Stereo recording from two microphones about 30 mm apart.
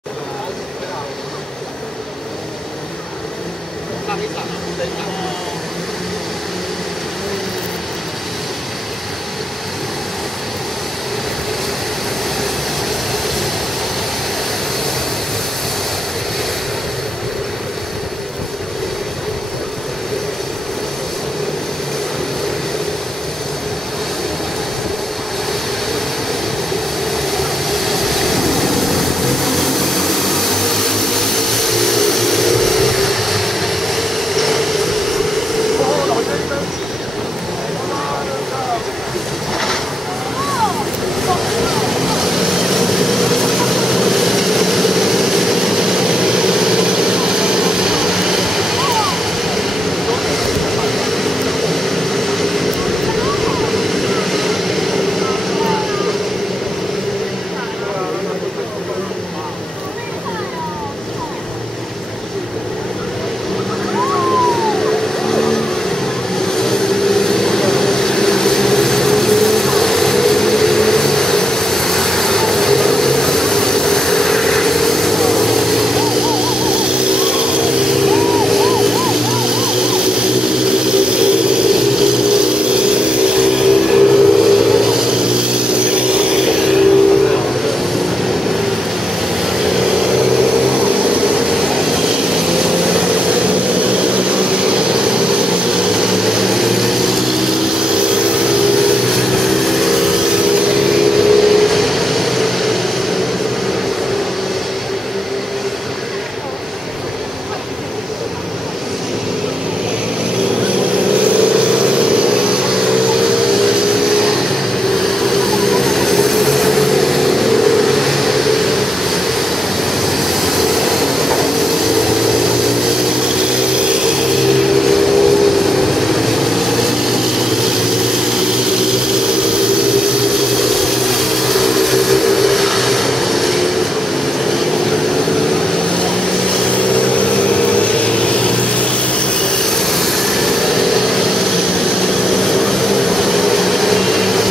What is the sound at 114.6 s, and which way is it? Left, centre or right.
Vehicle, centre.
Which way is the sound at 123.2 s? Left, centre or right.
Right.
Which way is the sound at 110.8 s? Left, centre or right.
Right.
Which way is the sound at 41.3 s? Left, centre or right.
Centre.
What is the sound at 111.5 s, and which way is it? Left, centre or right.
Vehicle, right.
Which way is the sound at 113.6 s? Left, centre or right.
Right.